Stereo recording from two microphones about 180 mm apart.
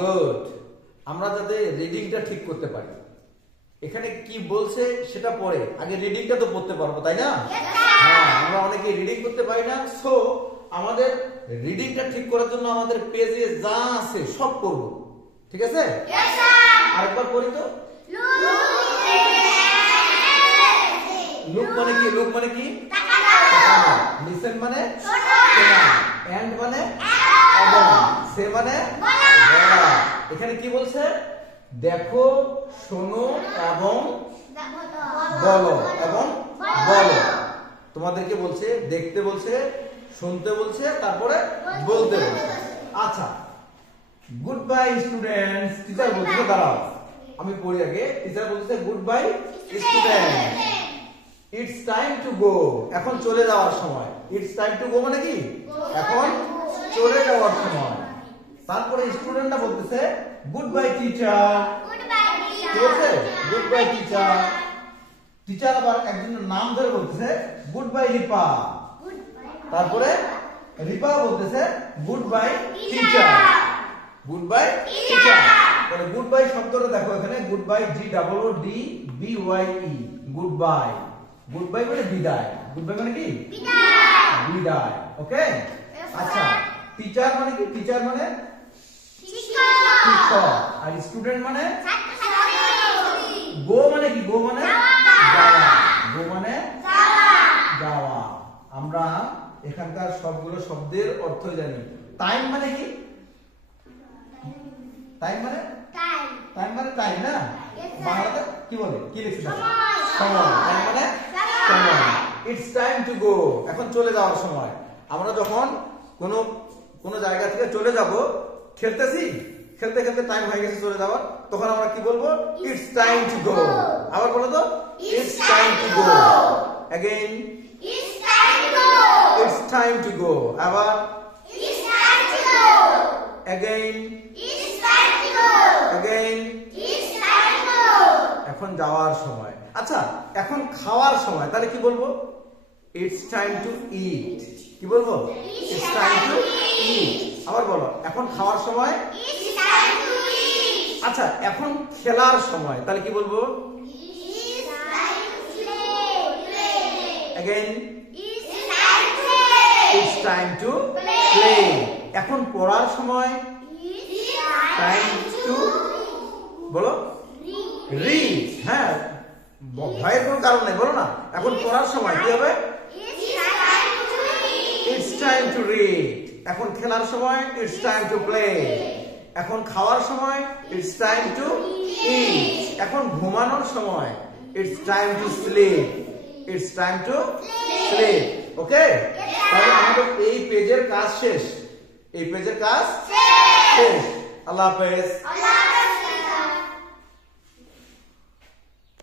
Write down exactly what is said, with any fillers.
Good, আমরা যাতে রিডিংটা ঠিক করতে পারি, এখানে কি বলছে সেটা পরে আগে রিডিংটা তো পড়তে পারবো, তাই না? হ্যাঁ, আমরা অনেকে রিডিং করতে পারি না। সো আমাদের রিডিংটা ঠিক করার জন্য আমাদের পেজে যা আছে সব করব, ঠিক আছে? আরেকবার পড়ি তো। লুক মানে কি? লুক মানে কি? লিসেন মানে শোনা, এন্ড মানে এবং, সে মানে বলা। এখানে কি বলছে? দেখো, শোনো এবং বলো এবং বলো। তোমাদেরকে বলছে দেখতে বলছে, শুনতে বলছে, তারপরে বলতে বলছে। আচ্ছা, গুড বাই স্টুডেন্টস। টিচার বলছে, দাঁড়াও আমি পড়ি আগে। টিচার বলছে good bye student, it's time to go. এখন চলে যাওয়ার সময়। ইটস টাইম টু গো মানে কি? এখন চলে যাওয়ার সময়। তারপরে স্টুডেন্টরা বলতেছে good bye teacher. Good bye teacher. Teacher আবার একজনের নাম ধরে বলতেছে গুড বাই রিপা। তারপরে রিপা বলতেছে good bye teacher. Good bye teacher. তাহলে গুড বাই শব্দটা দেখো এখানে, গুড বাই, জি ডাবল ও D B Y E, good bye. Good bye মানে বিদায়। গুড বাই মানে কি? বিদায়। বিদায়। ওকে। আচ্ছা, টিচার মানে কি? টিচার মানে শিক্ষক। আর স্টুডেন্ট মানে ছাত্রছাত্রী। গো মানে কি? গো মানে যাওয়া। গো মানে যাওয়া। আমরা এখানকার সবগুলো শব্দের অর্থ জানি। টাইম মানে কি? টাইম মানে টাইম মানে টাইম না? বাংলাতে কি বলে? কি লিখছে? সময়। টাইম মানে সময়। ইটস টাইম টু গো, এখন চলে যাওয়ার সময়। আমরা যখন কোন কোন জায়গা থেকে চলে যাব, খেলতেছি, খেলতে খেলতে টাইম হয়ে গেছে চলে যাওয়ার, তখন আমরা কি বলবো? It's time to go. আবার বলো তো, it's time to go. Again, it's time to go. It's time to go. আবার, it's time to go. Again, it's time to go. Again, it's time to go. এখন যাওয়ার সময়। আচ্ছা, এখন খাওয়ার সময়, তাহলে কি বলবো? ইটস টাইম টু ইট। কি বলবো? ইটস টাইম টু ইট। আবার বলো, এখন খাওয়ার সময়। ইটস টাইম টু ইট। আচ্ছা, এখন খেলার সময়, তাহলে কি বলবো? It's time to play. Again, it's time to play. It's time to play. এখন পড়ার সময়। ইটস টাইম টু বলো রিড। হ্যাঁ, ভয়ের কোনো কারণ নেই, বলো না। এখন পড়ার সময় কি হবে? It's time to read. এখন খেলার সময়। It's time to play. এখন খাওয়ার সময়। ইটস টাইম টু ইট। এখন ঘুমানোর সময়। It's time to sleep. It's time to sleep. ওকে, তাহলে আমাদের এই পেজের কাজ শেষ। এই পেজের কাজ শেষ। আল্লাহ হাফেজ।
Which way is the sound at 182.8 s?
15° left (ahead or behind).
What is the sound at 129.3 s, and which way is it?
A man's voice, 15° left (ahead or behind).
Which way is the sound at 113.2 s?
20° left (ahead or behind).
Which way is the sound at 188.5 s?
25° left (ahead or behind).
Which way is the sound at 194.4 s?
25° left (ahead or behind).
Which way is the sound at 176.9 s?
15° left (ahead or behind).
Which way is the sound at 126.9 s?
15° left (ahead or behind).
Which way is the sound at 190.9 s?
25° left (ahead or behind).